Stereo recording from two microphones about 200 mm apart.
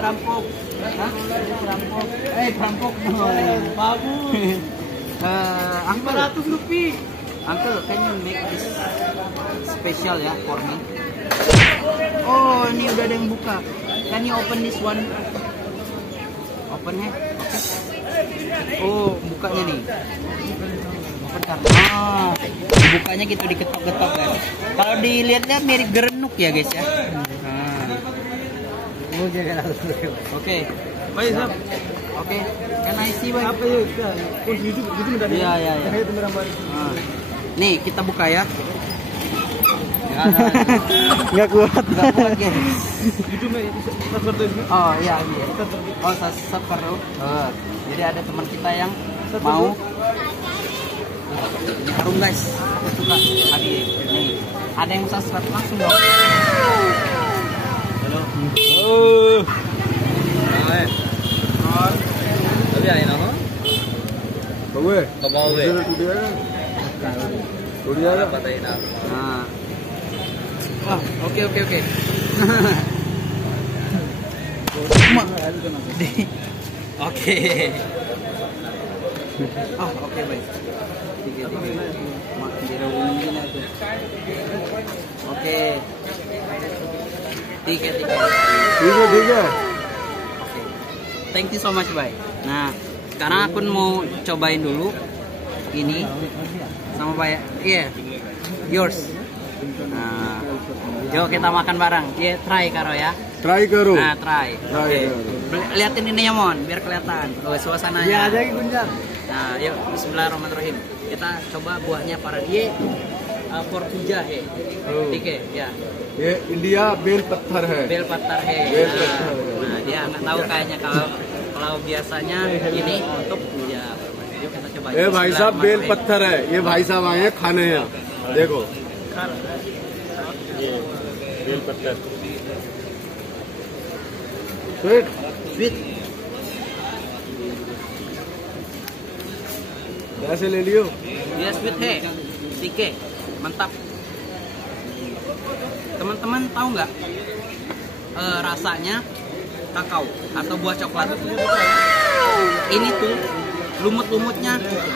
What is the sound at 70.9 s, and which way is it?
Speech, 10° left (ahead or behind).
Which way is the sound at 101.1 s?
10° left (ahead or behind).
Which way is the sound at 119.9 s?
5° right (ahead or behind).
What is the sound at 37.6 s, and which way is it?
Speech, 15° left (ahead or behind).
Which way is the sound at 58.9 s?
35° left (ahead or behind).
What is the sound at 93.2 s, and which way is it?
Speech, 5° left (ahead or behind).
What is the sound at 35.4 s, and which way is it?
Speech, 30° left (ahead or behind).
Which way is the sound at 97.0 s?
15° left (ahead or behind).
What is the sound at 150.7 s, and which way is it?
Speech, centre (ahead or behind).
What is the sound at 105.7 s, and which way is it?
Speech, 5° right (ahead or behind).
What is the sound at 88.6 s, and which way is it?
Speech, centre (ahead or behind).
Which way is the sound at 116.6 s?
10° left (ahead or behind).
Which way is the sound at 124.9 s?
10° left (ahead or behind).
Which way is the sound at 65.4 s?
60° left (ahead or behind).